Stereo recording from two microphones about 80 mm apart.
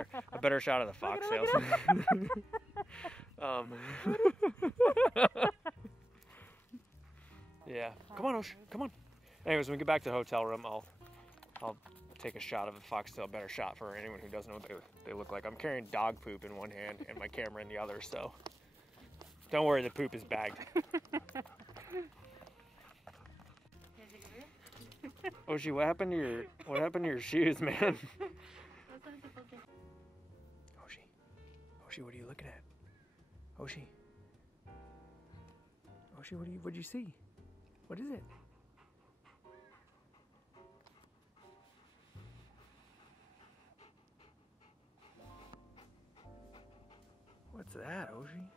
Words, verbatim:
a better shot of the foxtails. um, yeah. Come on, Osh. Come on. Anyways, when we get back to the hotel room, I'll I'll take a shot of a foxtail, better shot for anyone who doesn't know what they, they look like. I'm carrying dog poop in one hand and my camera in the other, so don't worry, the poop is bagged. Oshi, what happened to your what happened to your shoes, man? Oshi, Oshi, what are you looking at? Oshi, Oshi, what do you what'd you see? What is it? What's that, Oshi?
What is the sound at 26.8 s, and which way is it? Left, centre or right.
Speech, centre.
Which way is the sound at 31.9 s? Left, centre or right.
Centre.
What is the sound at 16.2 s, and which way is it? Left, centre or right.
Boat, centre.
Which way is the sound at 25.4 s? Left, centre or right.
Centre.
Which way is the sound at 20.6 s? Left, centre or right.
Right.